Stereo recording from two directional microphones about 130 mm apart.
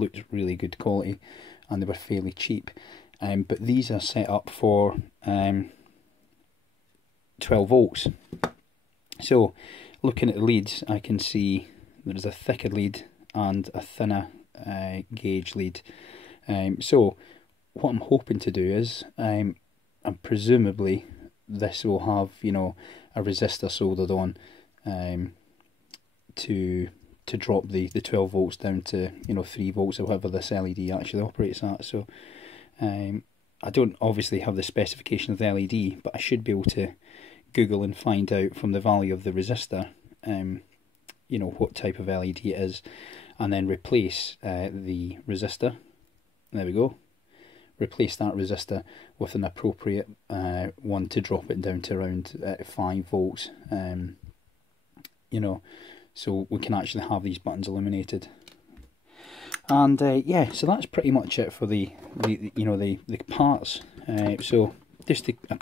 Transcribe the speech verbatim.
looked really good quality, and they were fairly cheap. Um, but these are set up for um, twelve volts. So looking at the leads, I can see there is a thicker lead and a thinner uh, gauge lead. Um, so what I'm hoping to do is, um, and presumably this will have, you know, a resistor soldered on um, to to drop the the twelve volts down to, you know, three volts or whatever this L E D actually operates at. So um, I don't obviously have the specification of the L E D, but I should be able to Google and find out from the value of the resistor, um, you know, what type of L E D it is, and then replace uh, the resistor. There we go. Replace that resistor with an appropriate uh, one to drop it down to around uh, five volts. Um, you know, so we can actually have these buttons illuminated. And uh, yeah, so that's pretty much it for the, the you know the the parts. Uh, so just a, a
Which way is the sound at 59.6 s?
15° left (ahead or behind).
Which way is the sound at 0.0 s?
50° left (ahead or behind).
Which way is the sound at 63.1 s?
50° left (ahead or behind).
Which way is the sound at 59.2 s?
Centre (ahead or behind).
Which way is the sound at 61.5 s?
15° left (ahead or behind).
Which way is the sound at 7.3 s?
55° left (ahead or behind).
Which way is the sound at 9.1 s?
45° left (ahead or behind).